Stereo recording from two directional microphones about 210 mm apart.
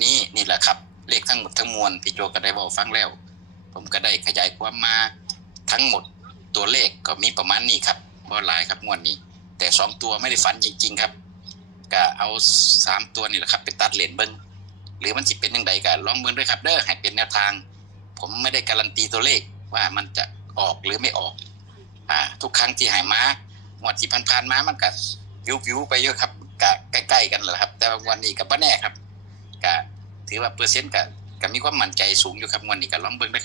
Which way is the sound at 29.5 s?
50° right (ahead or behind).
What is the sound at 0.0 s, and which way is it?
A man's voice, 50° right (ahead or behind).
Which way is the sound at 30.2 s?
50° right (ahead or behind).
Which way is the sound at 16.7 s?
50° right (ahead or behind).